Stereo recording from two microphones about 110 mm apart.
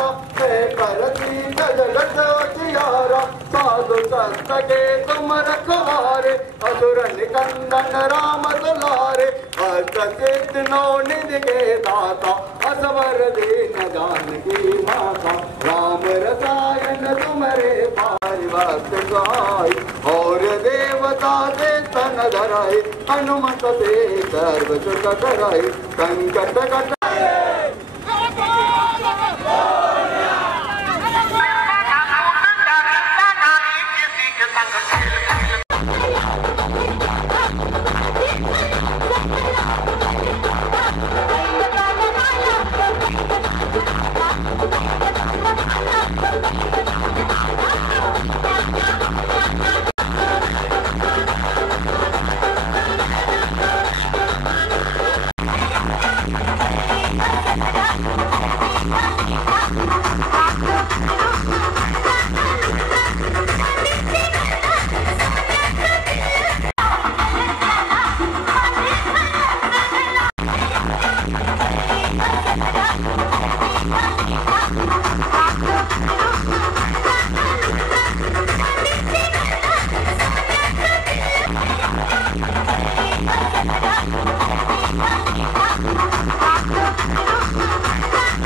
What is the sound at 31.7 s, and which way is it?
Music, 15° left (ahead or behind).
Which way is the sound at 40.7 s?
45° left (ahead or behind).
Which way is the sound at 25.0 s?
10° left (ahead or behind).